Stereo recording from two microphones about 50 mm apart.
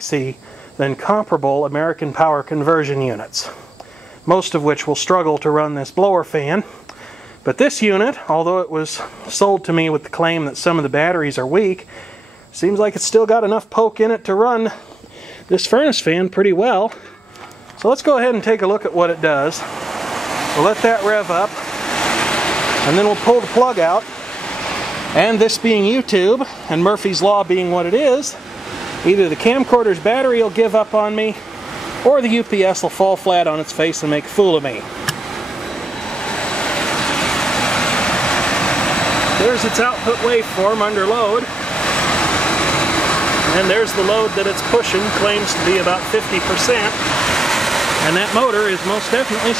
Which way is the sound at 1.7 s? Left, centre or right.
Left.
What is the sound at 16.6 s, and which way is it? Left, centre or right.
Speech, left.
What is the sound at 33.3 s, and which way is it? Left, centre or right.
Speech, left.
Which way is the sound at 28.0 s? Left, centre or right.
Centre.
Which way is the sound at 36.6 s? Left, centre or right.
Centre.